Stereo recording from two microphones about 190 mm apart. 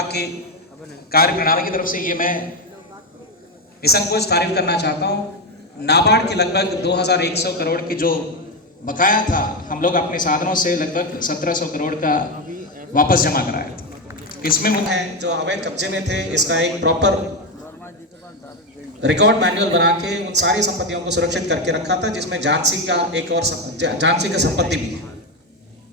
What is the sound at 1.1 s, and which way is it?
A man's voice, 50° left (ahead or behind).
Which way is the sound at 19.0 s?
65° right (ahead or behind).